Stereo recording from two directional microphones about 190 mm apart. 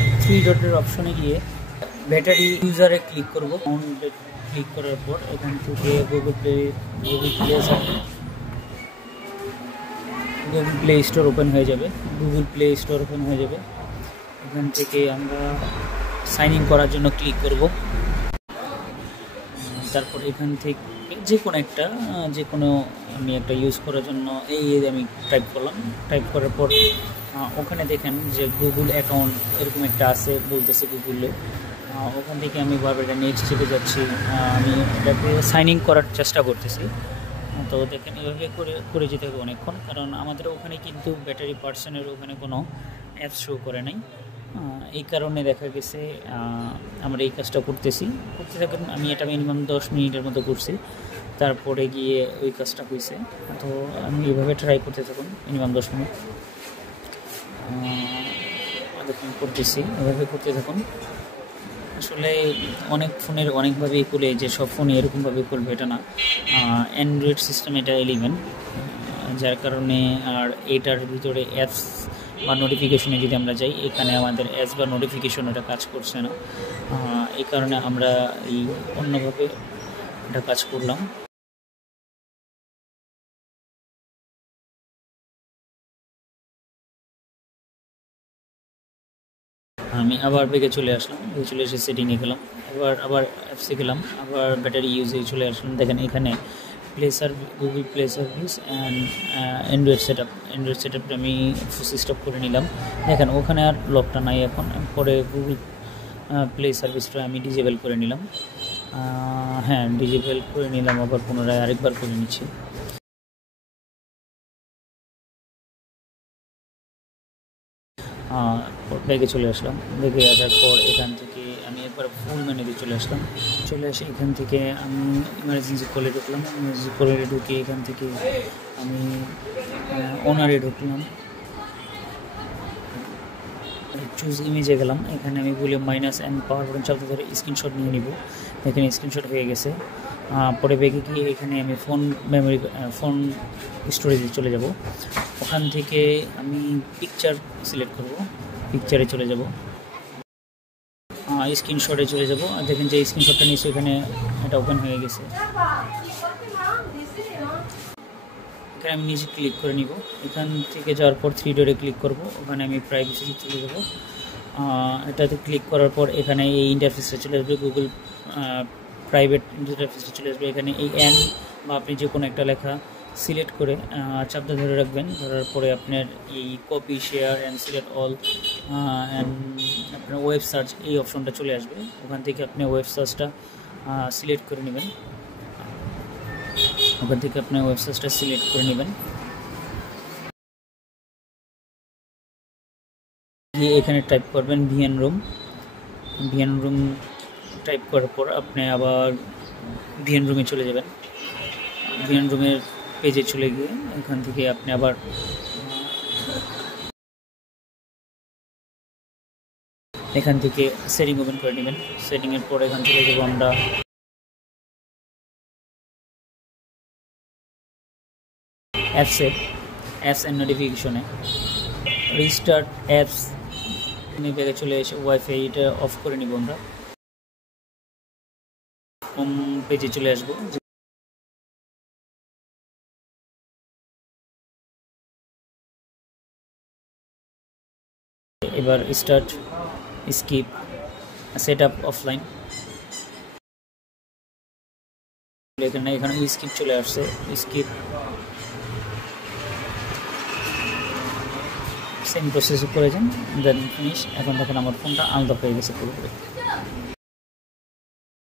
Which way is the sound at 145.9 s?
35° left (ahead or behind).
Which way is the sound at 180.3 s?
30° left (ahead or behind).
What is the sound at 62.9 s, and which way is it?
Speech, 30° left (ahead or behind).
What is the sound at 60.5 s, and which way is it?
Speech, 30° left (ahead or behind).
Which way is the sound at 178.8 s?
30° left (ahead or behind).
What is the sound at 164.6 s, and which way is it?
Speech, 30° left (ahead or behind).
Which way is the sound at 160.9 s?
30° left (ahead or behind).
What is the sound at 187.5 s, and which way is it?
Speech, 30° left (ahead or behind).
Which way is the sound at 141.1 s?
35° left (ahead or behind).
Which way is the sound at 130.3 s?
35° left (ahead or behind).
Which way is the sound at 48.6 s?
35° left (ahead or behind).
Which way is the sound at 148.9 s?
35° left (ahead or behind).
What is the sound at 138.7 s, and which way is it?
Speech, 30° left (ahead or behind).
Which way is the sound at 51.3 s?
30° left (ahead or behind).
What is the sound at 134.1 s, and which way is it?
Speech, 30° left (ahead or behind).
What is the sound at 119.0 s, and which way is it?
Speech, 30° left (ahead or behind).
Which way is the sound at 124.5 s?
35° left (ahead or behind).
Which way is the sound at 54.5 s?
30° left (ahead or behind).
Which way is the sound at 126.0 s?
40° left (ahead or behind).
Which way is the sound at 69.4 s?
35° left (ahead or behind).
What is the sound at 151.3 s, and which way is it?
Speech, 35° left (ahead or behind).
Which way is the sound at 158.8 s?
30° left (ahead or behind).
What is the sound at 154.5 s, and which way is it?
Speech, 35° left (ahead or behind).